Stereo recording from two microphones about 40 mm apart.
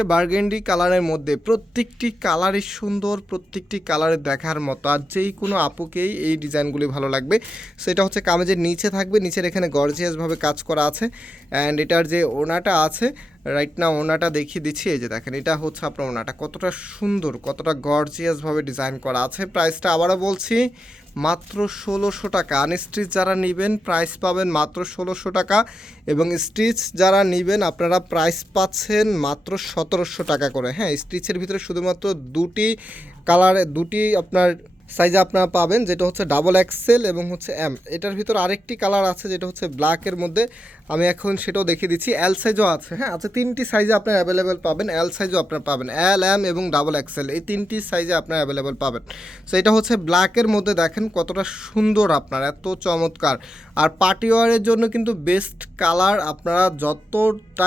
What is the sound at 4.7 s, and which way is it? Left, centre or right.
Speech, right.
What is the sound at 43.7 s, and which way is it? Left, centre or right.
Speech, right.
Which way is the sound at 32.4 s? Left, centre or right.
Right.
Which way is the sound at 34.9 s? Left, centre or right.
Right.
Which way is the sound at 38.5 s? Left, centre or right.
Right.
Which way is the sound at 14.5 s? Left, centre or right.
Centre.